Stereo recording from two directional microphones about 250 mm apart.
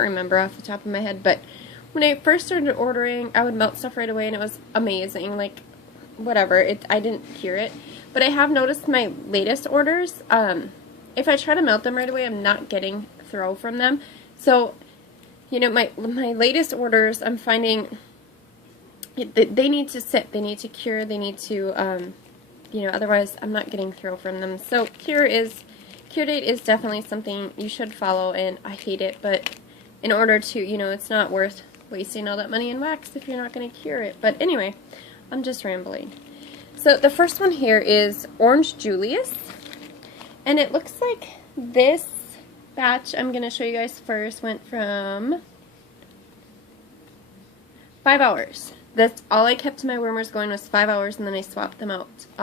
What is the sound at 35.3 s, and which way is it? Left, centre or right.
A woman's voice, centre.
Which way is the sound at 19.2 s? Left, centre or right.
Centre.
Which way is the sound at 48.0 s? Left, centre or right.
Left.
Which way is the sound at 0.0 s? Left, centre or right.
Left.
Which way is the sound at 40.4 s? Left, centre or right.
Centre.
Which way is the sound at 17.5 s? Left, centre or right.
Centre.